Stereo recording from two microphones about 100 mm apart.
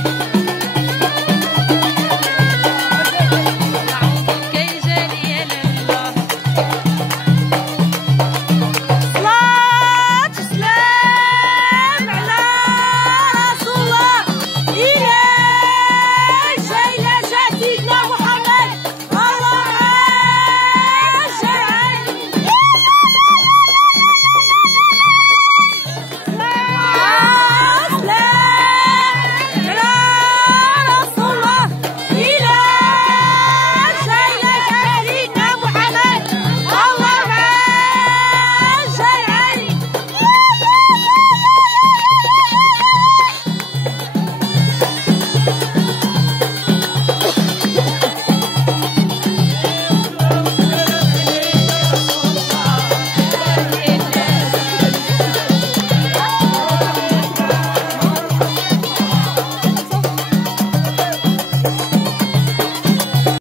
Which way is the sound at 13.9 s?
30° right (ahead or behind).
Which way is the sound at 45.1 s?
20° right (ahead or behind).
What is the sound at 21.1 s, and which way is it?
Music, 25° right (ahead or behind).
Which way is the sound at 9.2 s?
10° right (ahead or behind).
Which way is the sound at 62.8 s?
20° right (ahead or behind).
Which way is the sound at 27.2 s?
20° right (ahead or behind).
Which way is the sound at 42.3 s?
20° right (ahead or behind).